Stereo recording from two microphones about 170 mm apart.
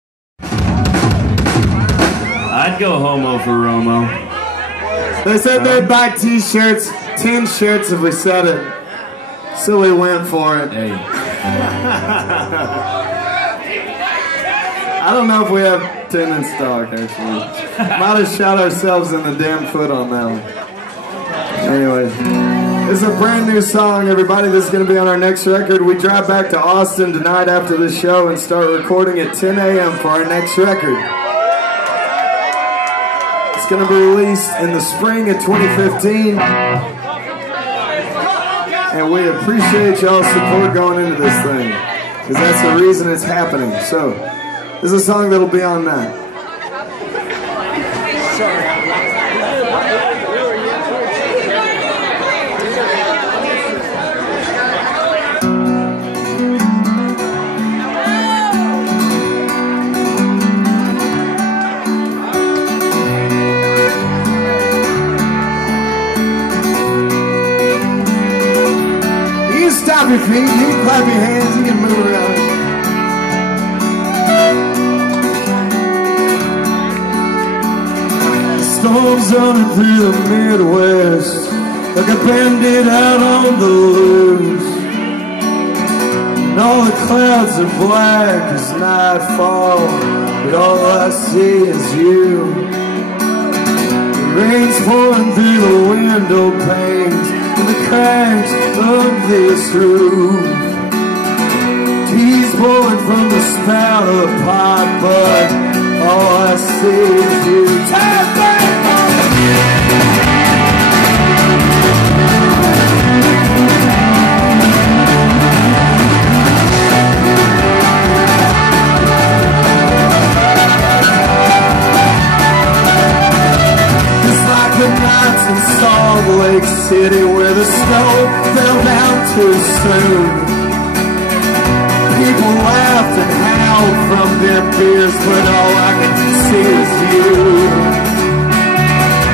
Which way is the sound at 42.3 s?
30° left (ahead or behind).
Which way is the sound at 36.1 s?
55° left (ahead or behind).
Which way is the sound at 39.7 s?
35° left (ahead or behind).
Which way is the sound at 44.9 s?
35° left (ahead or behind).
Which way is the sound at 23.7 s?
35° left (ahead or behind).